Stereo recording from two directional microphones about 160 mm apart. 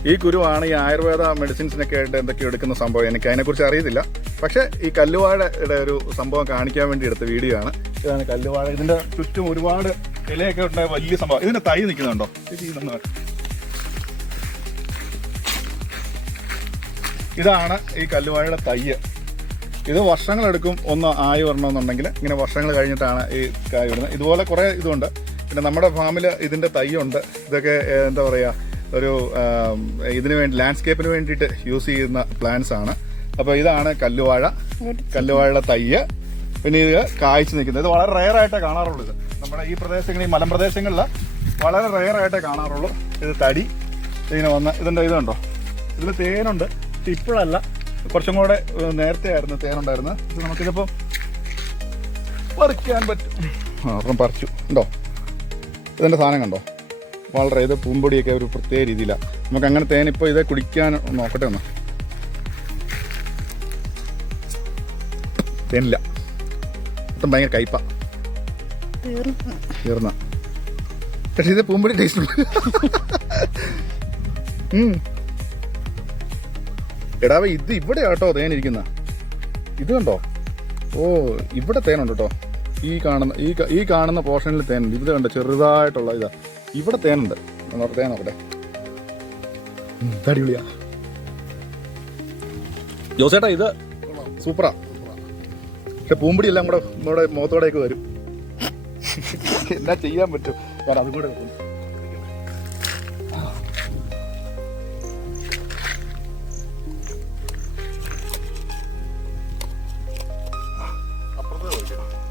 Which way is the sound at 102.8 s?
65° left (ahead or behind).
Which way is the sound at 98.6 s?
10° left (ahead or behind).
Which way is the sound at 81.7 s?
30° right (ahead or behind).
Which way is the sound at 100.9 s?
80° left.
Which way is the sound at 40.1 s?
15° right (ahead or behind).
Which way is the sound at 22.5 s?
20° right (ahead or behind).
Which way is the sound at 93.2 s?
35° right (ahead or behind).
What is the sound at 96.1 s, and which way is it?
A man's voice, 25° right (ahead or behind).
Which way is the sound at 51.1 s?
85° left.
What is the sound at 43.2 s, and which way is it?
Speech, 15° right (ahead or behind).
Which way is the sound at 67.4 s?
25° right (ahead or behind).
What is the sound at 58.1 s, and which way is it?
Speech, 35° right (ahead or behind).